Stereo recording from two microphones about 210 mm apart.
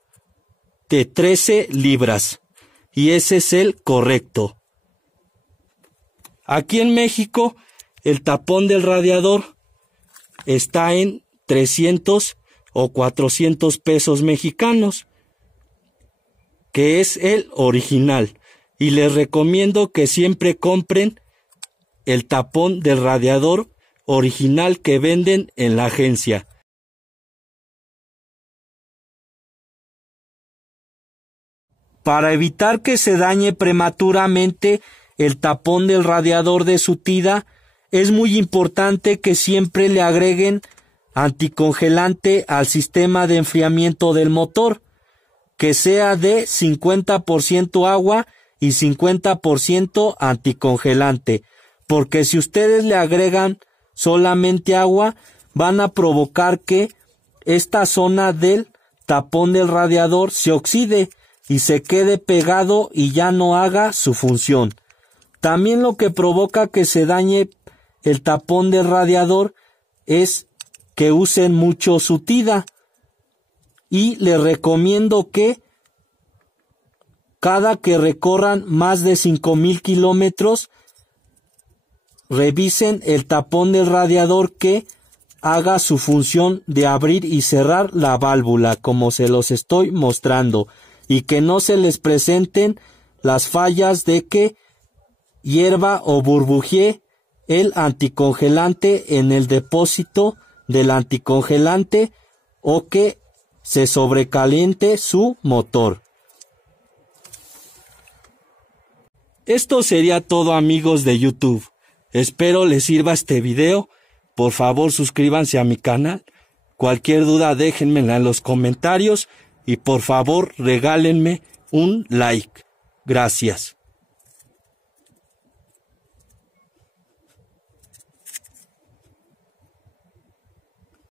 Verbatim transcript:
de trece libras. Y ese es el correcto. Aquí en México, el tapón del radiador está en trescientos o cuatrocientos pesos mexicanos, que es el original. Y les recomiendo que siempre compren el tapón del radiador original que venden en la agencia. Para evitar que se dañe prematuramente el tapón del radiador de su tida, es muy importante que siempre le agreguen anticongelante al sistema de enfriamiento del motor, que sea de cincuenta por ciento agua y cincuenta por ciento anticongelante, porque si ustedes le agregan solamente agua, van a provocar que esta zona del tapón del radiador se oxide y se quede pegado y ya no haga su función. También lo que provoca que se dañe el tapón del radiador es que usen mucho su tida. Y les recomiendo que cada que recorran más de cinco mil kilómetros, revisen el tapón del radiador que haga su función de abrir y cerrar la válvula, como se los estoy mostrando, y que no se les presenten las fallas de que hierva o burbujee el anticongelante en el depósito del anticongelante o que se sobrecaliente su motor. Esto sería todo, amigos de YouTube. Espero les sirva este video. Por favor, suscríbanse a mi canal. Cualquier duda déjenmela en los comentarios y por favor regálenme un like. Gracias.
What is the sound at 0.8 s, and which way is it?
Speech, centre (ahead or behind).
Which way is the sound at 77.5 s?
15° left (ahead or behind).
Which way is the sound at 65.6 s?
10° left (ahead or behind).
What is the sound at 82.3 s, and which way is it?
Speech, 15° left (ahead or behind).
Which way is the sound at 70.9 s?
10° left (ahead or behind).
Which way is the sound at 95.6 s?
15° left (ahead or behind).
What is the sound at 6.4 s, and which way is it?
Speech, centre (ahead or behind).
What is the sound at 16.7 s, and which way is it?
Speech, centre (ahead or behind).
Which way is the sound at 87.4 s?
15° left (ahead or behind).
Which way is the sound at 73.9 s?
10° left (ahead or behind).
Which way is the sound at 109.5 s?
Centre (ahead or behind).